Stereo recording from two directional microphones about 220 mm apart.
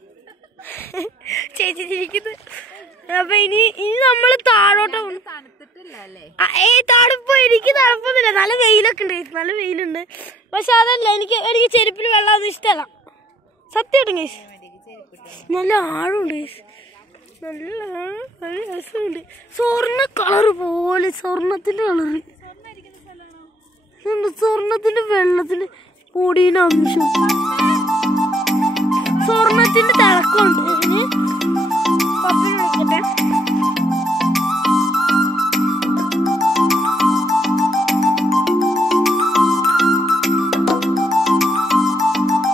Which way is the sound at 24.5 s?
20° left (ahead or behind).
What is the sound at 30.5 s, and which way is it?
Music, 15° left (ahead or behind).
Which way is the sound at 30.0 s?
20° left (ahead or behind).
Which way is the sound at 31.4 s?
Centre (ahead or behind).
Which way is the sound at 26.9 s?
Centre (ahead or behind).